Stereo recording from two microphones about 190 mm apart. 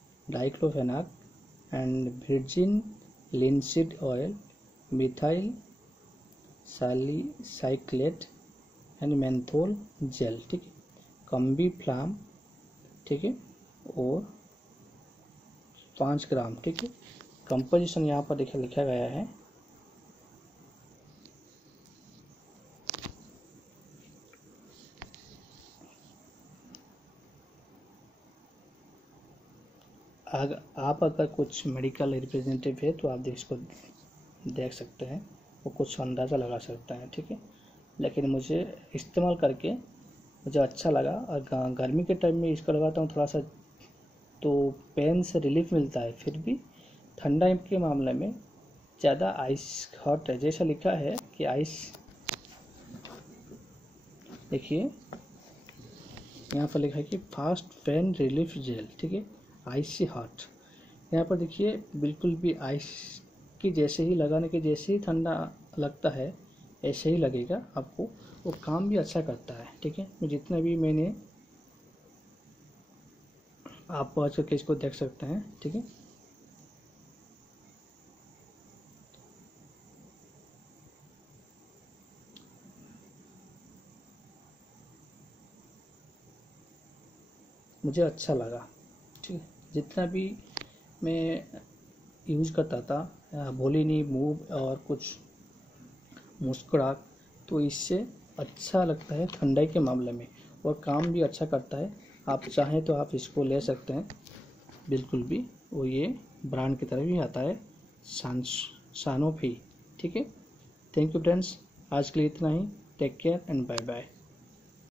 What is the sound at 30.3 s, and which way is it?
Speech, 5° left (ahead or behind).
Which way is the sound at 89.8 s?
5° left (ahead or behind).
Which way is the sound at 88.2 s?
10° left (ahead or behind).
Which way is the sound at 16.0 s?
10° left (ahead or behind).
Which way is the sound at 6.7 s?
10° left (ahead or behind).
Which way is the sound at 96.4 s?
5° left (ahead or behind).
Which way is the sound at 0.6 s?
15° left (ahead or behind).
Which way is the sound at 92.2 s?
5° left (ahead or behind).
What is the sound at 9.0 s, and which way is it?
Speech, 10° left (ahead or behind).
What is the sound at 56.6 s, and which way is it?
Speech, 10° left (ahead or behind).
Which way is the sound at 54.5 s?
10° right (ahead or behind).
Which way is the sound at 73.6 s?
5° left (ahead or behind).